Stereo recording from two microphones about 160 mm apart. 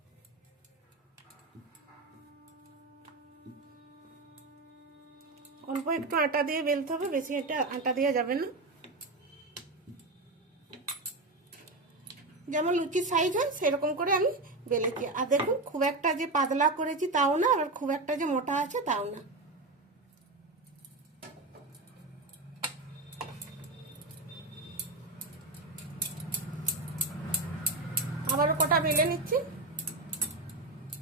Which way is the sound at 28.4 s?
65° right (ahead or behind).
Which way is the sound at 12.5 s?
50° right (ahead or behind).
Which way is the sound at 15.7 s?
50° right (ahead or behind).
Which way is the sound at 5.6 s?
65° right (ahead or behind).